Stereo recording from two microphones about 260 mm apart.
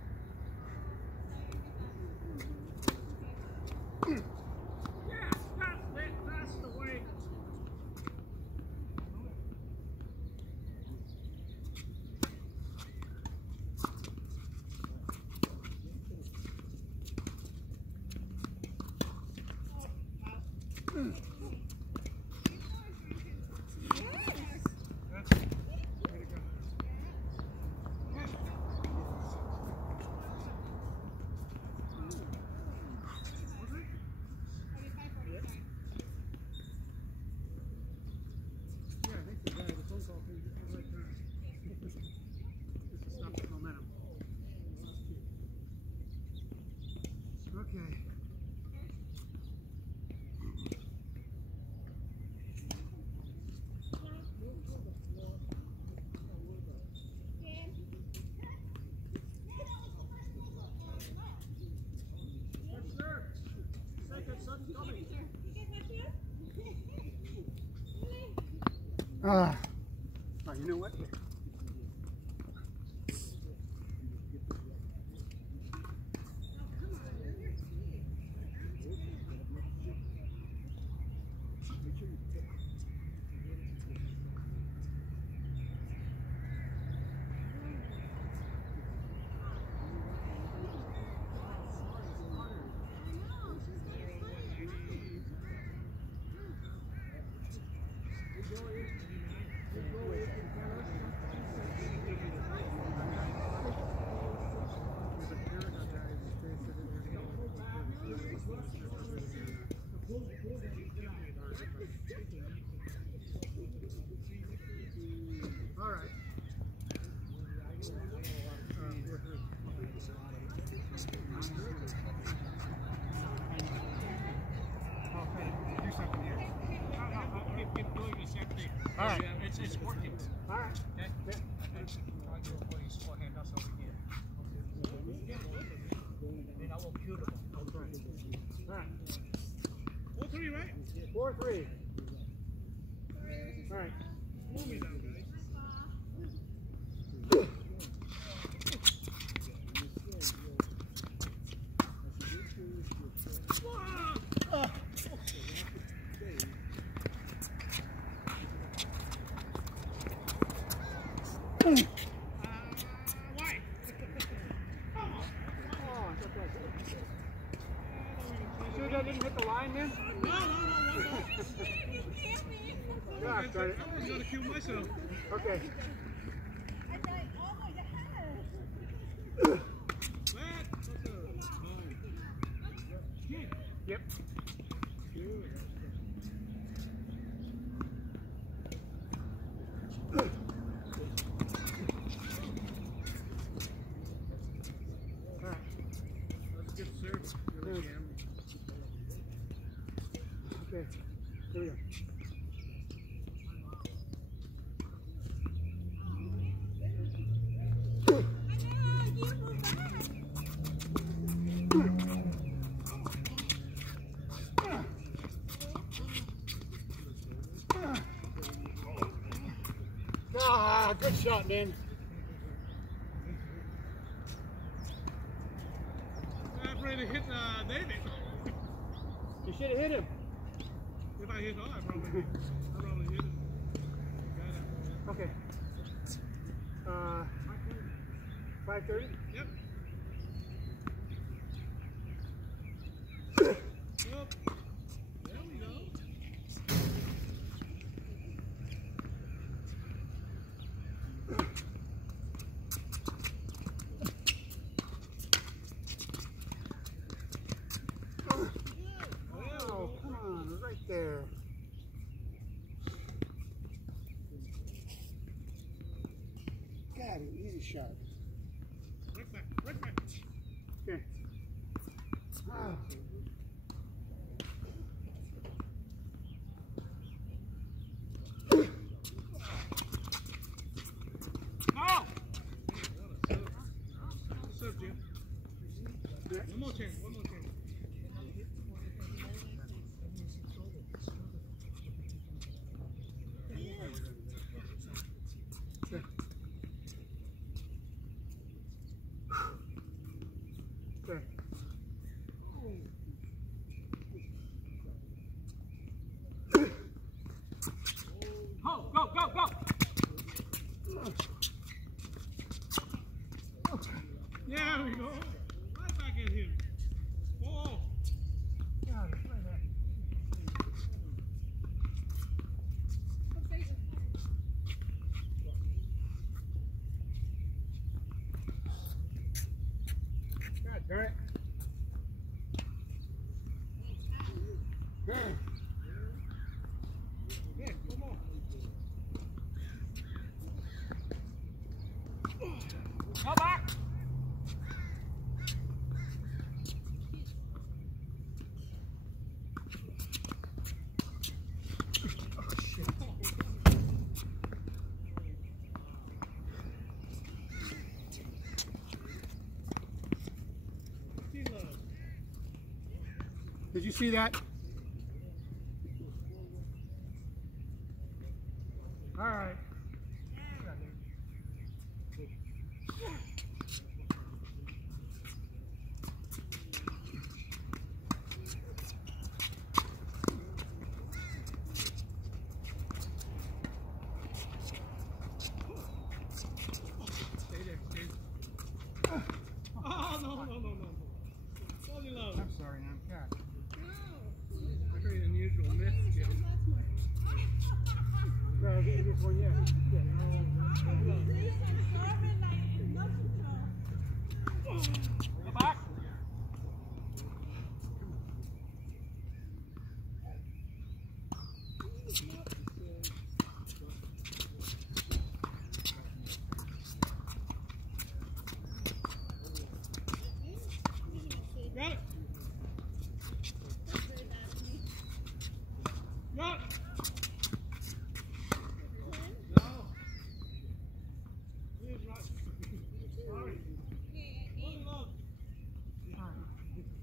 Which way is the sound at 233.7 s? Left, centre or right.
Right.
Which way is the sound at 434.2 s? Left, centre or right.
Right.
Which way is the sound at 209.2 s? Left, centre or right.
Centre.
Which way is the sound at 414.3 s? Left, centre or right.
Centre.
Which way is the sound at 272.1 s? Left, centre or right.
Centre.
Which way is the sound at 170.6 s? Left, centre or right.
Right.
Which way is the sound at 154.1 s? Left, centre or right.
Right.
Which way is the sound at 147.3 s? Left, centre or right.
Centre.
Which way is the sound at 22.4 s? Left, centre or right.
Left.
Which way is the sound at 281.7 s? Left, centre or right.
Centre.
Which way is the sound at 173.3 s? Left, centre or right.
Centre.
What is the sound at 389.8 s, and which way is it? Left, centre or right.
Bleat, centre.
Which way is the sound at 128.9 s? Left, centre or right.
Centre.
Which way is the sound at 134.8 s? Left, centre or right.
Right.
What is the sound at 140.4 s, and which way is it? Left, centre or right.
Speech, centre.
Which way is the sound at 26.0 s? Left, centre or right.
Left.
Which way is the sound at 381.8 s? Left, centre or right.
Centre.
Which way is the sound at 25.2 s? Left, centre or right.
Left.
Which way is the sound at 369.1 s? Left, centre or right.
Centre.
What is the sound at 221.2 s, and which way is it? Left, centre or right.
Speech, left.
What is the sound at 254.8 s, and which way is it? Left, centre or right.
Writing, right.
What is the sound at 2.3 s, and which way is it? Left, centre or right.
Shuffling cards, centre.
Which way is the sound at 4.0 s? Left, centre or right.
Centre.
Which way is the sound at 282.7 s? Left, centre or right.
Centre.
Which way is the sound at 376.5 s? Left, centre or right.
Centre.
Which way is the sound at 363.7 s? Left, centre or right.
Centre.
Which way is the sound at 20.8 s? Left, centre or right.
Centre.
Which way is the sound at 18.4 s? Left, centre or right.
Centre.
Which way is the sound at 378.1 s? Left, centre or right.
Centre.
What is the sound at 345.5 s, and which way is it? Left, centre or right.
Crow, centre.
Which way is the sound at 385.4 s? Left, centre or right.
Centre.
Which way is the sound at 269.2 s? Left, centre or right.
Centre.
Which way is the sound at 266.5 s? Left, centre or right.
Right.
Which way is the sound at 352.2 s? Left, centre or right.
Centre.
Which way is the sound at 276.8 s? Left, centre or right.
Left.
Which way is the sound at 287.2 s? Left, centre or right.
Right.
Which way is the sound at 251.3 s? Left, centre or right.
Centre.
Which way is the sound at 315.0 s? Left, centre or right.
Centre.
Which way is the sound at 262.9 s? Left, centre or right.
Right.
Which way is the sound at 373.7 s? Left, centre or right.
Centre.